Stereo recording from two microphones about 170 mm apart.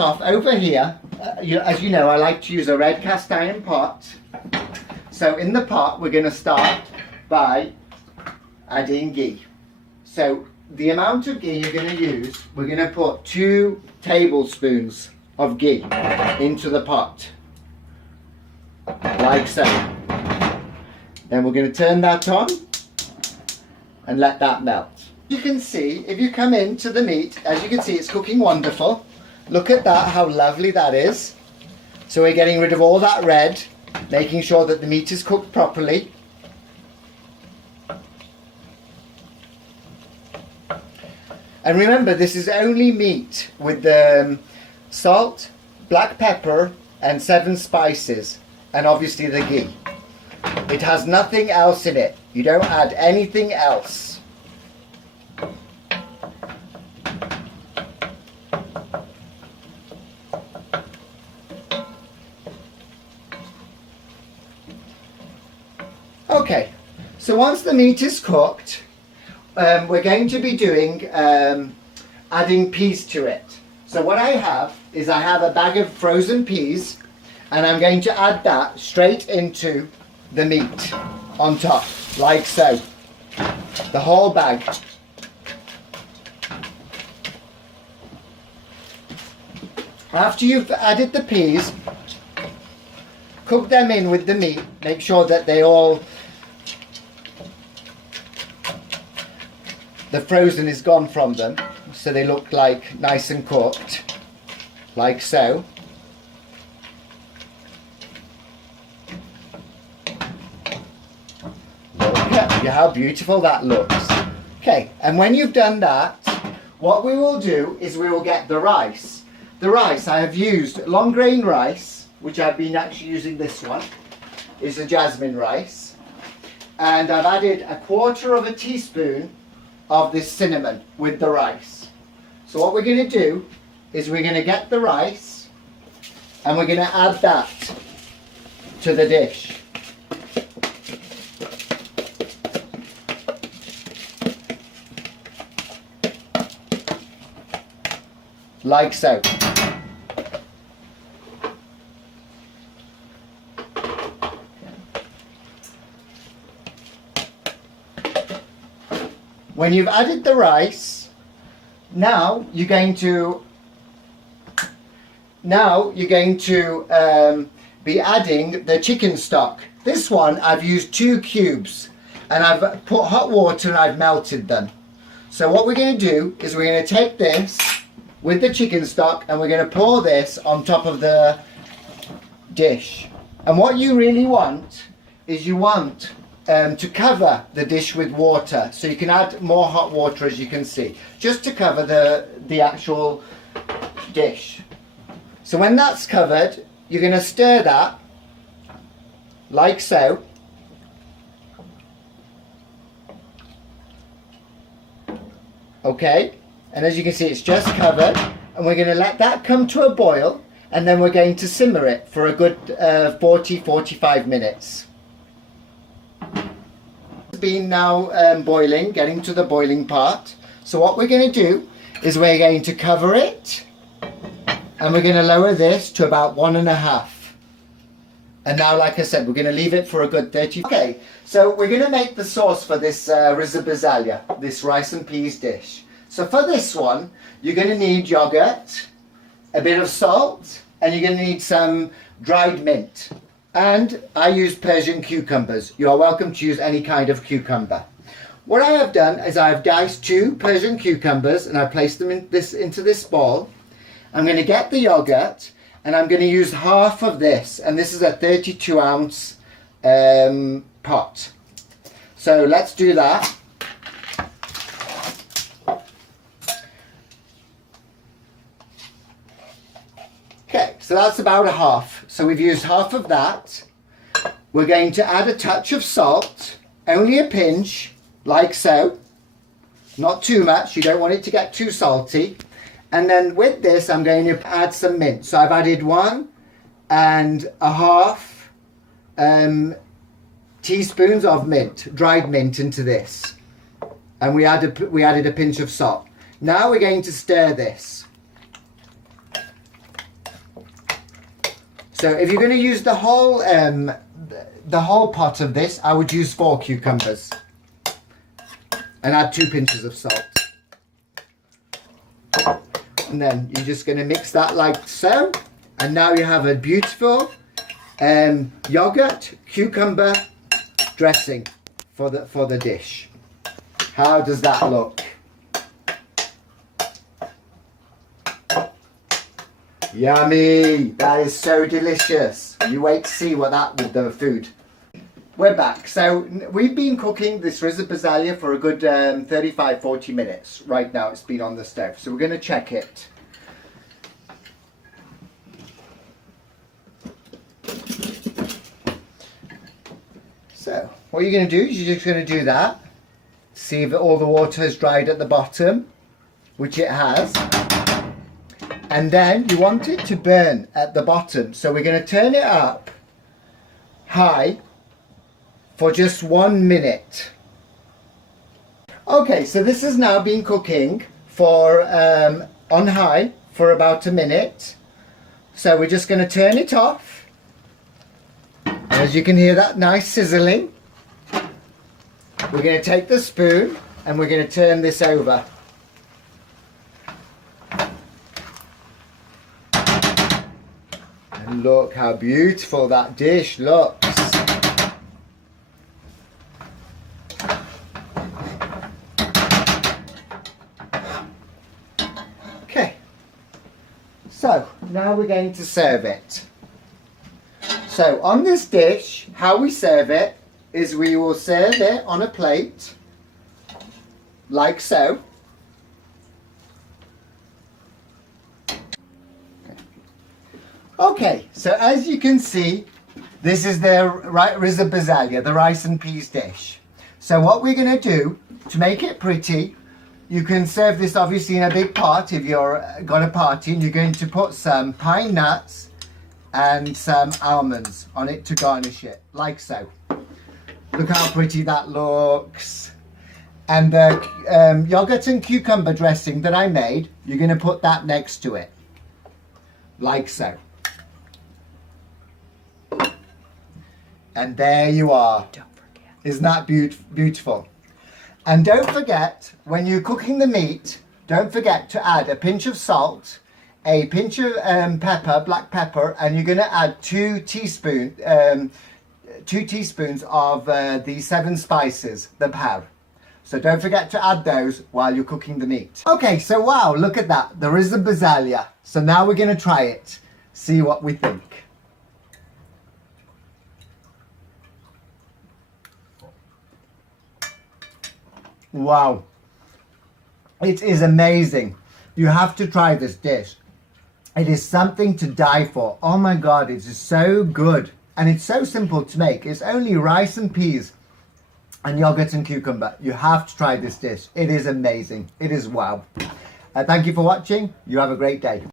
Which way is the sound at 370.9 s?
50° left (ahead or behind).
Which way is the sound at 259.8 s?
55° left (ahead or behind).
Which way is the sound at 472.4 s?
10° left (ahead or behind).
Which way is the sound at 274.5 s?
55° left (ahead or behind).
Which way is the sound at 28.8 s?
40° left (ahead or behind).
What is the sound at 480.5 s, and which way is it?
Speech, 15° left (ahead or behind).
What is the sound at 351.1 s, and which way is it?
Speech, 40° left (ahead or behind).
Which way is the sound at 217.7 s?
25° left (ahead or behind).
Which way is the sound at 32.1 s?
55° left (ahead or behind).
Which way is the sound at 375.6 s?
55° left (ahead or behind).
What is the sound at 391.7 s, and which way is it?
Speech, 65° left (ahead or behind).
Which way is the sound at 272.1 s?
65° left (ahead or behind).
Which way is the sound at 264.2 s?
15° right (ahead or behind).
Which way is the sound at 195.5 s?
50° left (ahead or behind).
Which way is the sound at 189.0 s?
55° left (ahead or behind).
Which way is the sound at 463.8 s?
15° left (ahead or behind).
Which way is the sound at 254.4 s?
55° left (ahead or behind).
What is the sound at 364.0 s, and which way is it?
Speech, 55° left (ahead or behind).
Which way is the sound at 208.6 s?
45° left (ahead or behind).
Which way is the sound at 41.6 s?
55° left (ahead or behind).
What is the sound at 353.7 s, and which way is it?
Speech, 55° left (ahead or behind).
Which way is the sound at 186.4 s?
50° left (ahead or behind).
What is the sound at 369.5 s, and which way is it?
Speech, 35° left (ahead or behind).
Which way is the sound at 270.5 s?
60° left (ahead or behind).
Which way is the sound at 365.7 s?
55° left (ahead or behind).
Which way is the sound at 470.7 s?
10° left (ahead or behind).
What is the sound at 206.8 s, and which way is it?
Speech, 50° left (ahead or behind).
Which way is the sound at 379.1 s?
75° left (ahead or behind).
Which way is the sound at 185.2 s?
20° left (ahead or behind).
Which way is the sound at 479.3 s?
30° left (ahead or behind).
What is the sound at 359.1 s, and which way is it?
Speech, 65° left (ahead or behind).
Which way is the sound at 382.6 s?
70° left (ahead or behind).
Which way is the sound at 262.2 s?
60° left (ahead or behind).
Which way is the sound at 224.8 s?
35° left (ahead or behind).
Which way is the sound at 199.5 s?
45° left (ahead or behind).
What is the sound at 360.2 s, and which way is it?
Speech, 50° left (ahead or behind).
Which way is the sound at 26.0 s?
10° left (ahead or behind).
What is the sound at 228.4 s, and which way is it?
Speech, 55° left (ahead or behind).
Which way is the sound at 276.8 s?
60° left (ahead or behind).